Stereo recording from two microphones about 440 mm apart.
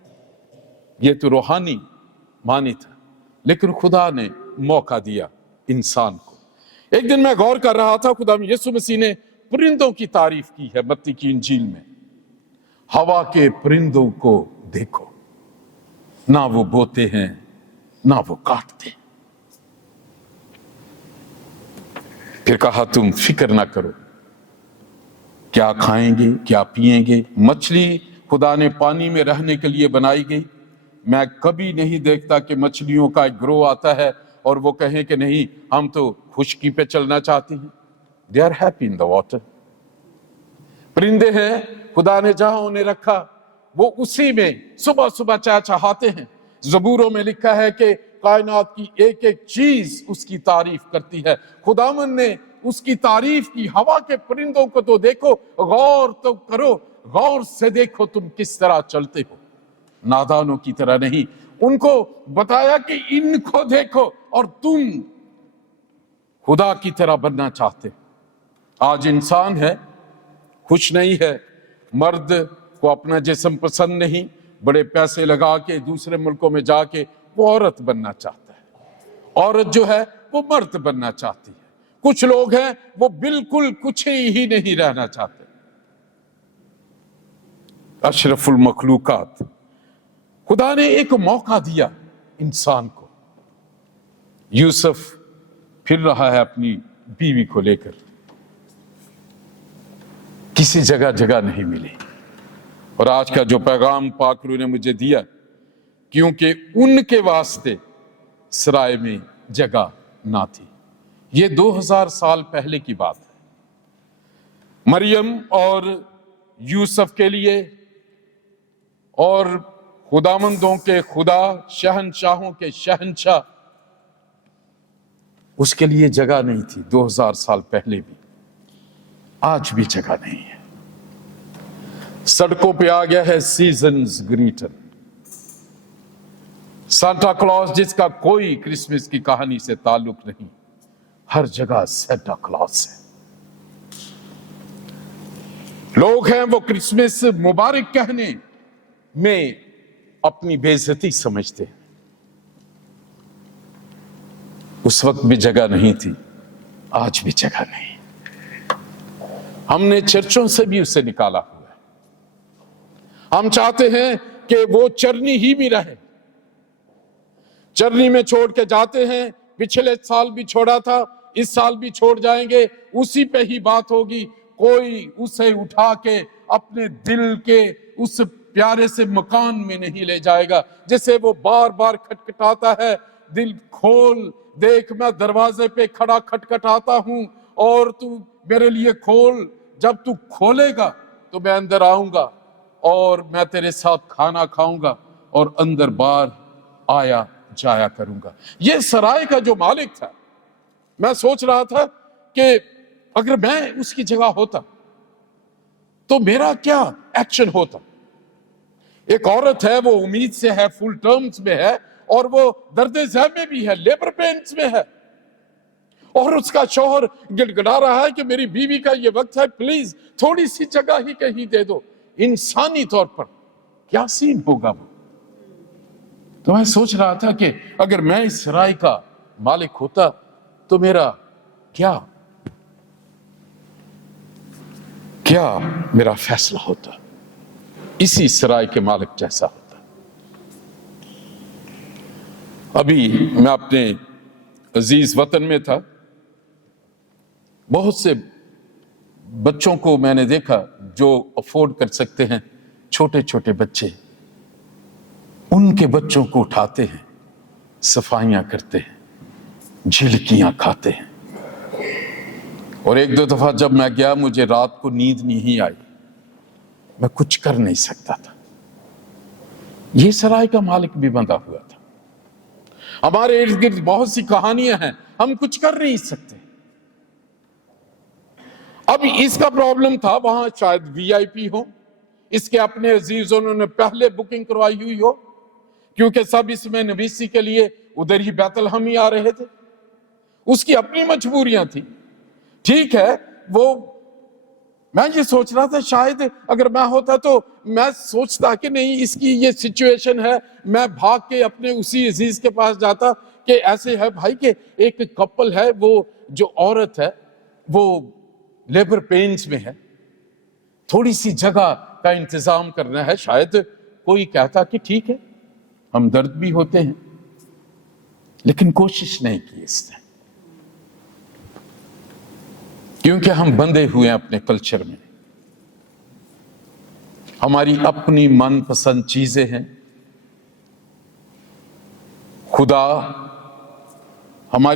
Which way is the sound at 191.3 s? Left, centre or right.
Right.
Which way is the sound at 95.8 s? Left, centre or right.
Right.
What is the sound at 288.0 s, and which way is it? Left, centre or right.
A man's voice, right.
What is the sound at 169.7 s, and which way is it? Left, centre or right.
A man's voice, right.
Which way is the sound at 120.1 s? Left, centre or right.
Right.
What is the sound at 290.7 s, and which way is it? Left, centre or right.
A man's voice, right.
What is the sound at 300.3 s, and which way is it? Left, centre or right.
A man's voice, right.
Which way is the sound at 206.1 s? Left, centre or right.
Right.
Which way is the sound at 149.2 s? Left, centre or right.
Right.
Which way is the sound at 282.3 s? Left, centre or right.
Right.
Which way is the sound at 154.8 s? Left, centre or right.
Right.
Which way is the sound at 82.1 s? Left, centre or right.
Right.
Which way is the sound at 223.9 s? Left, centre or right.
Right.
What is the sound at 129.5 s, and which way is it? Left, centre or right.
A man's voice, right.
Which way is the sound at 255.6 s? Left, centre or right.
Right.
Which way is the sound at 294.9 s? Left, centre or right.
Right.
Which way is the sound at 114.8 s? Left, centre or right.
Right.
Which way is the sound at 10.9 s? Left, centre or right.
Right.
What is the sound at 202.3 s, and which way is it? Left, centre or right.
A man's voice, right.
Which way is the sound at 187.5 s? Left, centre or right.
Right.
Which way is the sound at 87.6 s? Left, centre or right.
Right.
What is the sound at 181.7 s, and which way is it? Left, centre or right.
A man's voice, right.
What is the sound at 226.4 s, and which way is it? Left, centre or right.
A man's voice, right.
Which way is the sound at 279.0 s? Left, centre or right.
Right.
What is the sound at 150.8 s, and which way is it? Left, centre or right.
Speech, right.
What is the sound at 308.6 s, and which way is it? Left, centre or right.
A man's voice, right.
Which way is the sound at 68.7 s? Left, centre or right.
Right.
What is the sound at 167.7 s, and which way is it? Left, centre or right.
A man's voice, right.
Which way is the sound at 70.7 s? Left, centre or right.
Right.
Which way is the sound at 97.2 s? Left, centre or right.
Right.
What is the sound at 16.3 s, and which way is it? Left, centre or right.
A man's voice, right.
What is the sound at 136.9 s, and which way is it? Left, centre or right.
A man's voice, right.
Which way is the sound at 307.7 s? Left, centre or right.
Right.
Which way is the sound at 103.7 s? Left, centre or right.
Right.